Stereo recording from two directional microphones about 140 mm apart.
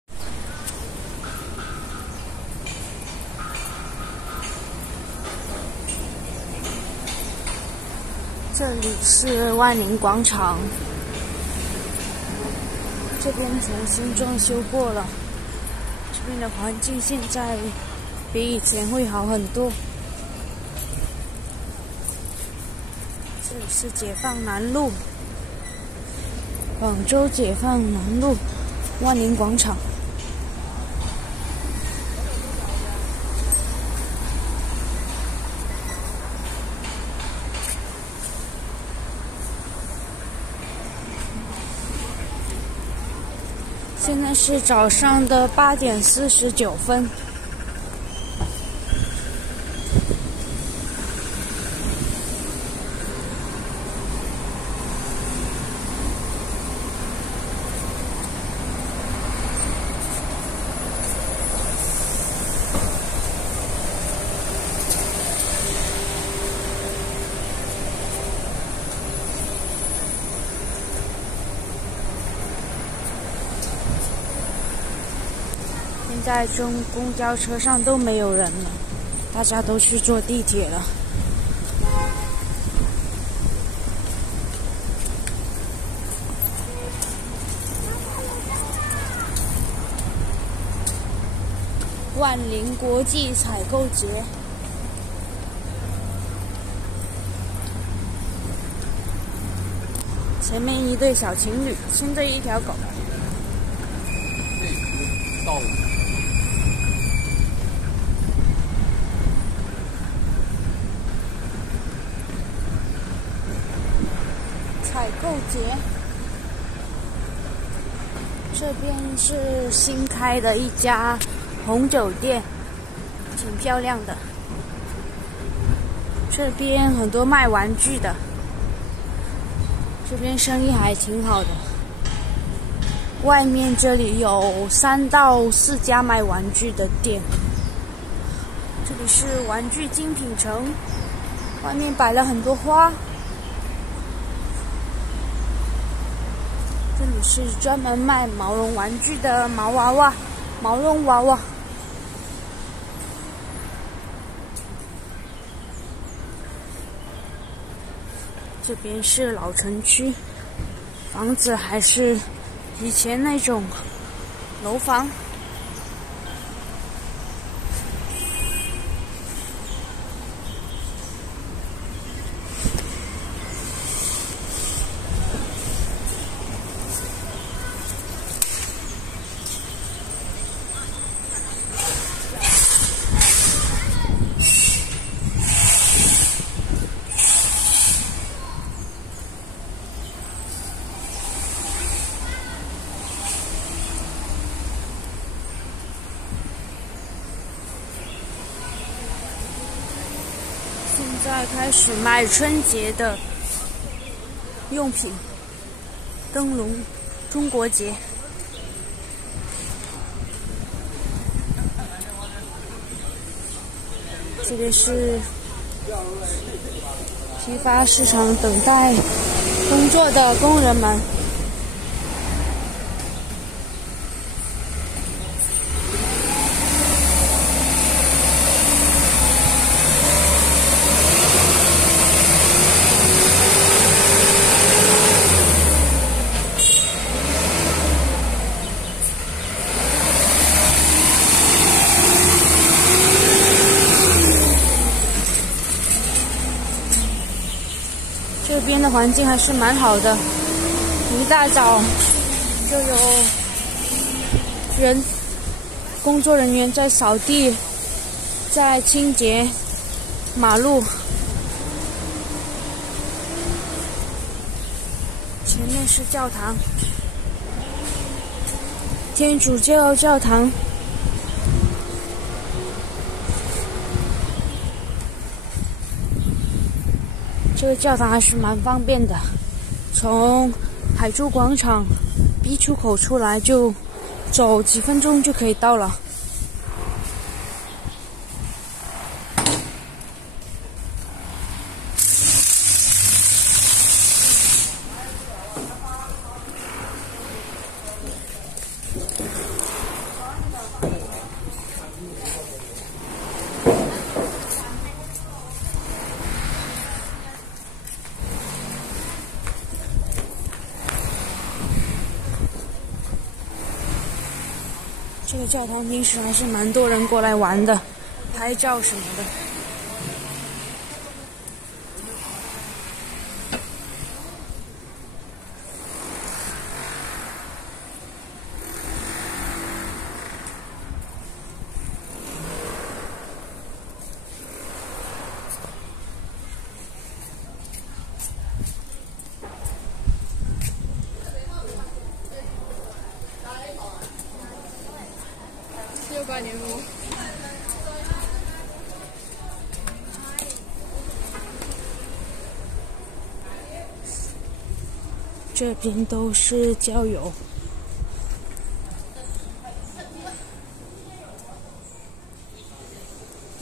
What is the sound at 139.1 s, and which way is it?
Speech, centre (ahead or behind).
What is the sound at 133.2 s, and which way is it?
A woman's voice, 20° right (ahead or behind).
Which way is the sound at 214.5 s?
15° right (ahead or behind).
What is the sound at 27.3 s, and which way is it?
A woman's voice, 30° right (ahead or behind).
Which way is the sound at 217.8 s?
25° right (ahead or behind).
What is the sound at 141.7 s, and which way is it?
Speech, 25° right (ahead or behind).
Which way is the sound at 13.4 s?
20° right (ahead or behind).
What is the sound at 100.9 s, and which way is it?
A woman's voice, 15° right (ahead or behind).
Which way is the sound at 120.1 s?
15° right (ahead or behind).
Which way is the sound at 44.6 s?
75° right (ahead or behind).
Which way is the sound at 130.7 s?
40° right (ahead or behind).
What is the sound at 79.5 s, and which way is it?
A woman's voice, 35° right (ahead or behind).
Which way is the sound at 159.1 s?
10° right (ahead or behind).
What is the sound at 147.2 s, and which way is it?
Speech, 30° right (ahead or behind).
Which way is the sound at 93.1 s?
30° right (ahead or behind).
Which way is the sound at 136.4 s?
25° right (ahead or behind).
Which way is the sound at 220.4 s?
30° right (ahead or behind).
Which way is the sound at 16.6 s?
Centre (ahead or behind).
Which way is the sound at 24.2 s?
10° right (ahead or behind).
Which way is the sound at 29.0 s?
40° right (ahead or behind).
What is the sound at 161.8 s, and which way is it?
Speech, 35° right (ahead or behind).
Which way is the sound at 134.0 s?
35° right (ahead or behind).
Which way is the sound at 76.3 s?
5° left (ahead or behind).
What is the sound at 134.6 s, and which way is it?
A woman's voice, 15° right (ahead or behind).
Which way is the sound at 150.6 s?
30° right (ahead or behind).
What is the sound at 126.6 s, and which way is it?
A woman's voice, 30° right (ahead or behind).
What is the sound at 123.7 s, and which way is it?
Speech, 5° right (ahead or behind).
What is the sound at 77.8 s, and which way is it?
Speech, 15° right (ahead or behind).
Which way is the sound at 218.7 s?
50° right (ahead or behind).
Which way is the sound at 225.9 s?
Centre (ahead or behind).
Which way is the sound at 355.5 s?
80° right.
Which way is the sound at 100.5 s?
25° right (ahead or behind).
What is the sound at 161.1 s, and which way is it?
Speech, 15° right (ahead or behind).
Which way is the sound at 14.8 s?
10° right (ahead or behind).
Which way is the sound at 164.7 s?
5° left (ahead or behind).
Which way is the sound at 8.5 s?
20° right (ahead or behind).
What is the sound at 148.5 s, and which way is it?
Speech, 20° right (ahead or behind).